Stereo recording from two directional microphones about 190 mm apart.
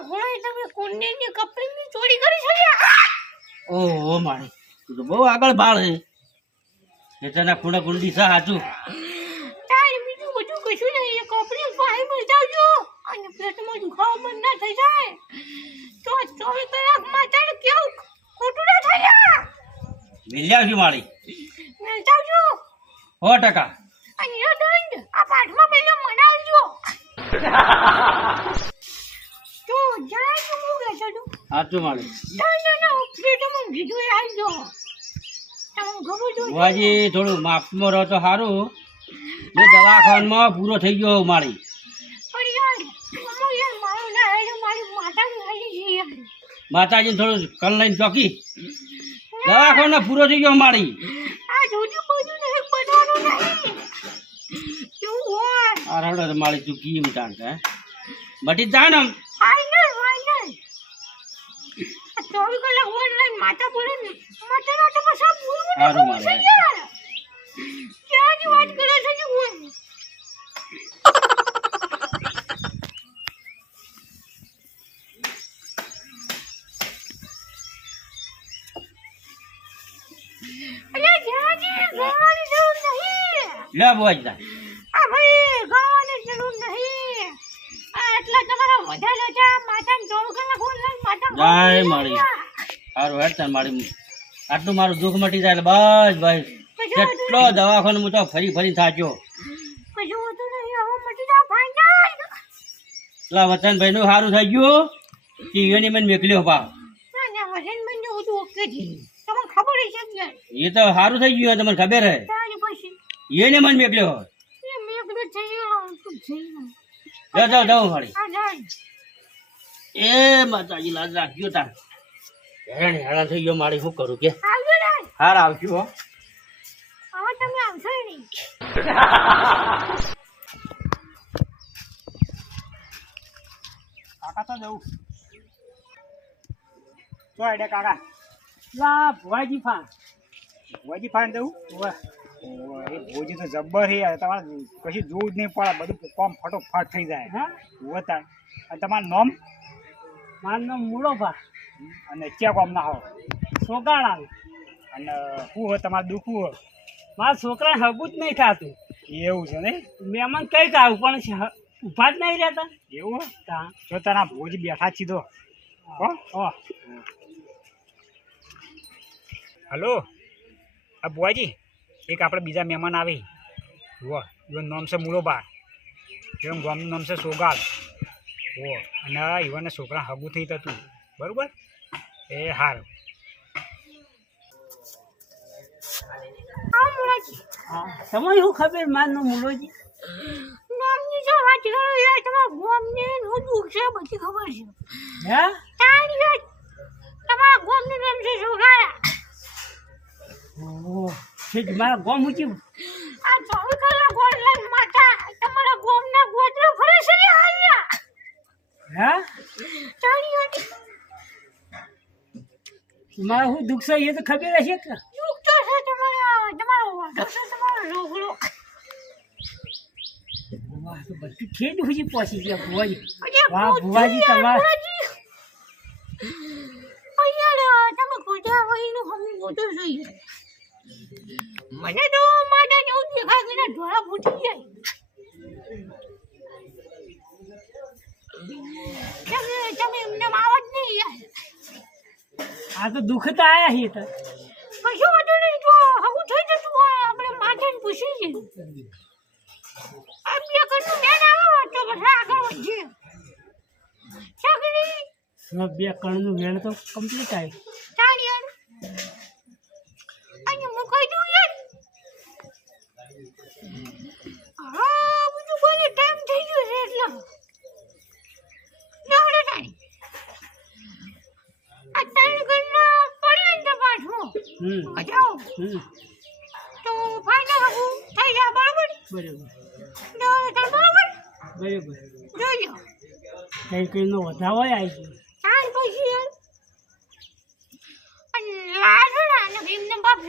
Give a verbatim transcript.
હોય તમે કુંડીની કપડીની ચોરી કરી છોડ્યા ઓહો માણી તું તો બહુ આગળ બાળ છે એટાના ખૂણા કુંડી સા હાચું તારે બીજું બધું કશું નહીં એ કપડી પાહી મજાવજો અને પેટમાં દુખાવો બંધ ના થઈ જાય તો ચોવીસ કલાક માતાને કેવું ખોટું ના થાય મિલ્યાવજો માળી મજાવજો સો ટકા અને એ દંડ આ પાઠમાં મેલો મનાવજો તો જાય તો હું ગયો છું હાચું માળી દંડ ના પેટમાં કીધું આવજો વાજી થોડું માપમાં રહો તો સારું હું દવાખાનામાં પૂરો થઈ ગયો મારી માતાજી થોડું કલ લઈને ચોકી દવાખાના પૂરો થઈ ગયો મારી મારી ચૂકી એમ જાણતા બટી જા ને ચોવીસ કલાક ઓનલાઈન માતા બોલે માતા ના તો બસા બોલ સારું મારે ક્યાં ની વાત કરે છે કે હું અરે જાજી ગાવાની જરૂર નહીં લે બોજતા આ ભાઈ ગાવાની જરૂર નહીં આટલા તમારા વધારે છે માતાને ચોવીસ કલાક ઓનલાઈન માતા જાય મારી સારું હેડ તને મારી આટલું મારું દુઃખ મટી જાય બસ ભાઈ કેટલો દવાખાનો હું તો ફરી ફરી થાચ્યો પેલા વચનભાઈ નું સારું થઈ ગયું ટીવીની મને મેકલ્યો પા એ તો સારું થઈ ગયું તમને ખબર હે એને મને મેકલ્યો જાઓ જાઓ જાઓ મારી એ માતાજી લાજ રાખ્યો તા હેરાન હેરાન થઈ ગયો મારી શું કરું કે હાર આવજો હો હવે તમે આવશો નહીં કાકા તો જવું તો આડે કાકા લા ભોજી ફાન ભોજી ફાન જવું ઓય એ ભોજી તો જબ્બર હે તમારે કશું જોવું જ નહીં પડે બધું કામ ફટોફટ થઈ જાય હા હોતા અને તમારું નામ મારું નામ મૂળોભા અને ક્યાં કામ ના હો સોગાળા અને શું હોય તમારે દુખવું હોય મારા છોકરા હગું જ નહીં ખાતું એવું છે ને મહેમાન કઈ આવું પણ ઉભા જ નહીં રહેતા એવું હા જો તારા ભોજ બેઠા સીધો હો હલો આ બુઆજી એક આપણે બીજા મહેમાન આવી હો એનું નામ છે મૂળોભા એનું ગામનું નામ છે સોગાળ હો અને એવાને છોકરા હગું થઈ હતું બરાબર એ હાર તમે શું ખબર મારનો મૂળોજી નામની જો વાત કરો યાર તમારા ગામને નું દુઃખ છે બધી ખબર છે હે તારી તમારા ગામનું નામ છે સોગાળા ઓ છે મારા ગામ ઉચી આ ચોવીસ કલાક ઓનલાઈન માતા તમારા ગામના ગોત્ર ફરે છે ને હાલ્યા હે તારી તમારું શું દુઃખ છે એ તો ખબર હશે કે દુઃખ તો છે તમારા તમારો વાંધો છે તમારો રોગલો વાહ તો બધું ખેડ હુજી પહોંચી ગયા ભુવાજી વાહ ભુવાજી તમારા અહીંયા તમે ગોડા વહીનું હમ ગોતો જોઈએ મને તો માતા જેવું દેખાય કે ઢોળા ફૂટી જાય તમે તમે એમને આવાજ નહીં યાર આ તો દુઃખ તો આયા હી તો કશું વાંધો નહીં જો આવું થઈ જતું હોય આપણે માથાને પૂછી છે આ બે કણનું મેન આવે તો બધા આગળ વધીએ ચાકરી બે કણનું મેન તો કમ્પ્લીટ આવી તાળીયર અને મુકાઈ દઉં યાર હા બધું કોઈ ટાઈમ થઈ ગયો છે એટલે જોડે તાળી આ તાળી ગણના પડે ને પાછું હમ અજાઓ હમ તો ફાઈનલ હું થઈ જા બરાબર બરાબર જો બરાબર બરાબર જોજો કઈ કઈ નો વધાવો આવી ગયો ચાલ પછી યાર અને લાડના ને એમને બાપ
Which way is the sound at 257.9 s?
15° right (ahead or behind).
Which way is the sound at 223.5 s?
5° left (ahead or behind).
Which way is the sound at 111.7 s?
40° right (ahead or behind).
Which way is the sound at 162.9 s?
20° right (ahead or behind).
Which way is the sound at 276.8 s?
10° right (ahead or behind).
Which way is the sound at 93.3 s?
10° right (ahead or behind).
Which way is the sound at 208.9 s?
5° left (ahead or behind).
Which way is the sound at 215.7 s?
10° right (ahead or behind).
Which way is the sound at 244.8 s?
15° right (ahead or behind).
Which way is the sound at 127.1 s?
Centre (ahead or behind).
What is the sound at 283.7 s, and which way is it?
Speech, 5° left (ahead or behind).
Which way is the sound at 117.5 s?
15° right (ahead or behind).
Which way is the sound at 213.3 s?
5° left (ahead or behind).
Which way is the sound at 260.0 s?
15° right (ahead or behind).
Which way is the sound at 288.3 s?
10° right (ahead or behind).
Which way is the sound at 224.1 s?
10° right (ahead or behind).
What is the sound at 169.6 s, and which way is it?
Speech, 10° right (ahead or behind).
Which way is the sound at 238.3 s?
15° right (ahead or behind).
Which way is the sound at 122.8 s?
25° right (ahead or behind).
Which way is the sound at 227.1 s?
15° right (ahead or behind).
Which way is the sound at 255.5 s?
10° left (ahead or behind).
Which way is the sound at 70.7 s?
5° right (ahead or behind).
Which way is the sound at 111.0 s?
40° right (ahead or behind).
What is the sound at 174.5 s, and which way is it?
Speech, 10° right (ahead or behind).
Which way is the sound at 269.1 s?
10° right (ahead or behind).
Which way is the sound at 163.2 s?
5° right (ahead or behind).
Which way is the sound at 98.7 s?
25° right (ahead or behind).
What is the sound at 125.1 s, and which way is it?
Speech, 15° left (ahead or behind).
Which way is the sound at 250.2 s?
15° right (ahead or behind).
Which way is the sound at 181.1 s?
5° right (ahead or behind).